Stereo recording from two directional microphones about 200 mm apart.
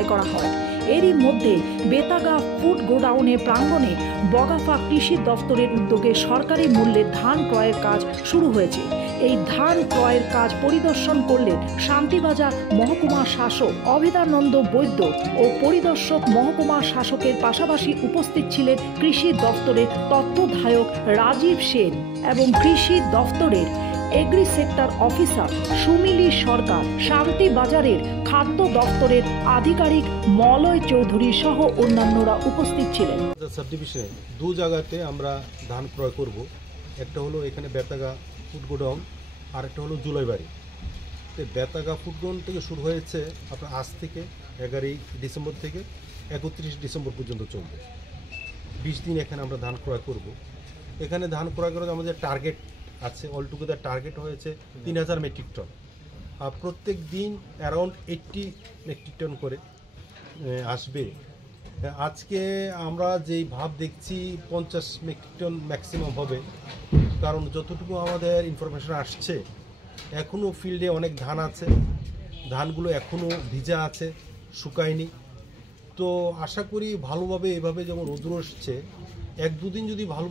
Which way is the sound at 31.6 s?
Centre (ahead or behind).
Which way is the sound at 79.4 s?
15° right (ahead or behind).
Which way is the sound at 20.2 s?
Centre (ahead or behind).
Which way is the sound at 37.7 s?
15° right (ahead or behind).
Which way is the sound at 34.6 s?
20° right (ahead or behind).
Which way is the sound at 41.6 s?
15° right (ahead or behind).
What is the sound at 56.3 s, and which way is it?
Speech, 15° right (ahead or behind).